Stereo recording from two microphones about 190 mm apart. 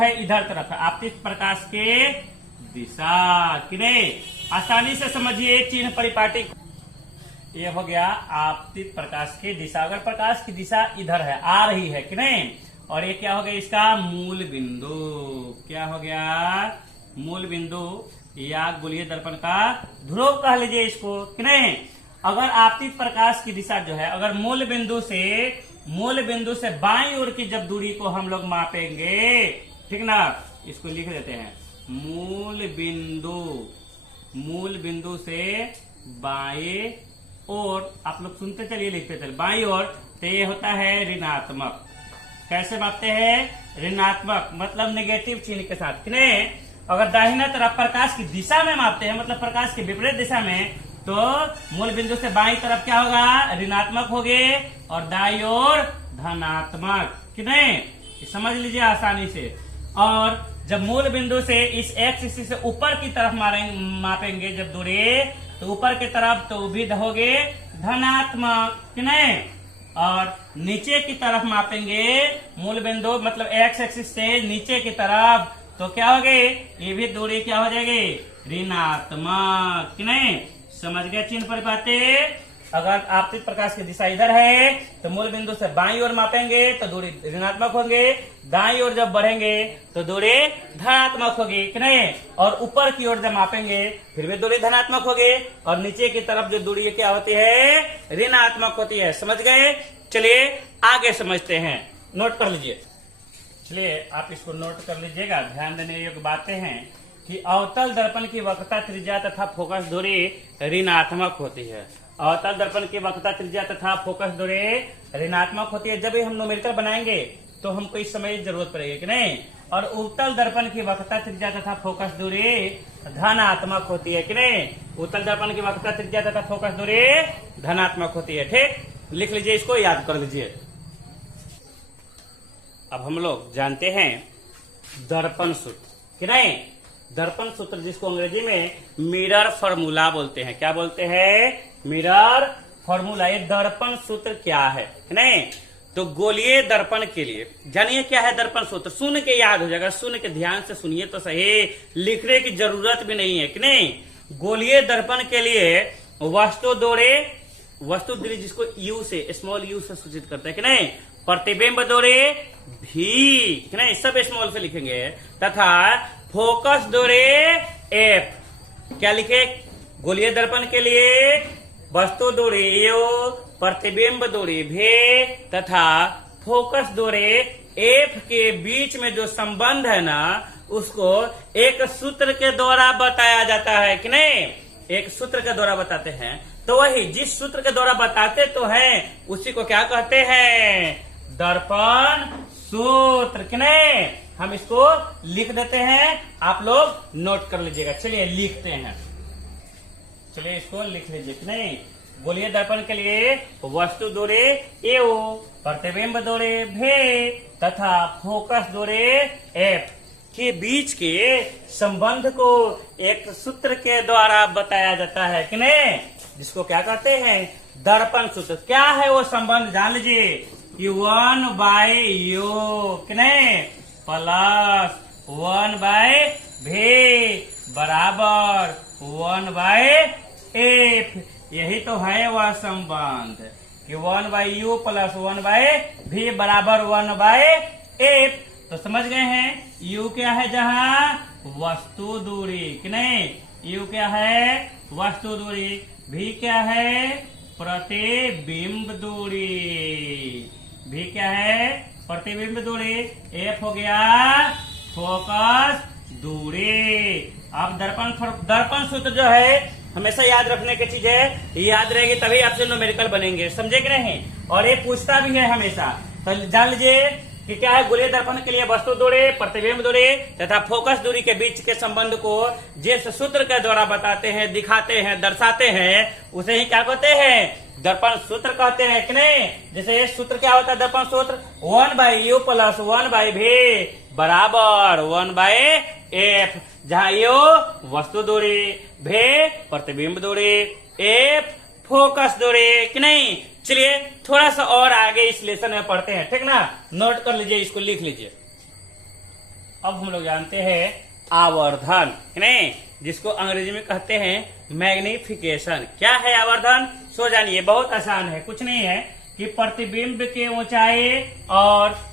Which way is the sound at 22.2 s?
15° right (ahead or behind).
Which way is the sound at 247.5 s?
5° left (ahead or behind).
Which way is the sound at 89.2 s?
Centre (ahead or behind).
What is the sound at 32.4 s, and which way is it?
A man's voice, 10° right (ahead or behind).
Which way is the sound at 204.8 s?
5° right (ahead or behind).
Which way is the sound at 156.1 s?
Centre (ahead or behind).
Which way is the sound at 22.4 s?
15° right (ahead or behind).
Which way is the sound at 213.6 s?
15° left (ahead or behind).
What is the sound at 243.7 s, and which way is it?
Speech, 5° left (ahead or behind).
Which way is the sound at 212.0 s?
10° left (ahead or behind).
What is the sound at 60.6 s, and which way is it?
A man's voice, 5° right (ahead or behind).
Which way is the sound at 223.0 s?
15° right (ahead or behind).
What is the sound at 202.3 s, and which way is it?
Speech, 20° right (ahead or behind).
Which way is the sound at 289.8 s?
10° right (ahead or behind).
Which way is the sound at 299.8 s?
20° right (ahead or behind).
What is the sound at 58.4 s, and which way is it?
Speech, 5° left (ahead or behind).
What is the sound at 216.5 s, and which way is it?
Speech, 15° right (ahead or behind).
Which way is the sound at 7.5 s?
15° right (ahead or behind).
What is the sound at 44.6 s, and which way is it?
A man's voice, 10° right (ahead or behind).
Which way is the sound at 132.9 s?
Centre (ahead or behind).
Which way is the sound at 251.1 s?
5° left (ahead or behind).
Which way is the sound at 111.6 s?
5° right (ahead or behind).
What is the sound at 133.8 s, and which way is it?
A man's voice, 10° left (ahead or behind).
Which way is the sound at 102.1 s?
15° right (ahead or behind).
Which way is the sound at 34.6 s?
10° right (ahead or behind).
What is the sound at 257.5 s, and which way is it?
A man's voice, 5° left (ahead or behind).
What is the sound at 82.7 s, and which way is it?
A woman's voice, 10° right (ahead or behind).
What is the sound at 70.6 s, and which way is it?
A woman's voice, centre (ahead or behind).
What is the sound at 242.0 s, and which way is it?
Speech, centre (ahead or behind).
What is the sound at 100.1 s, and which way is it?
Speech, centre (ahead or behind).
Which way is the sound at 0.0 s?
10° right (ahead or behind).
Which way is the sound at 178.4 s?
10° left (ahead or behind).